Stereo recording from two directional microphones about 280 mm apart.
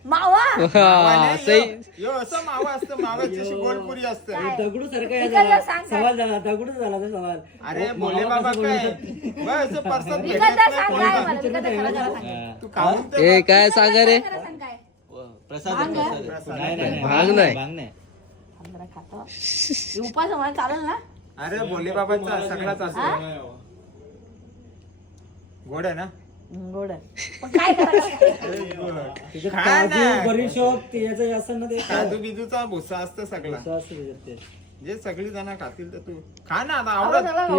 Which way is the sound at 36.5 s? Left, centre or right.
Centre.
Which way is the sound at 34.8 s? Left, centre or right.
Centre.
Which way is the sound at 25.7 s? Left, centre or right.
Centre.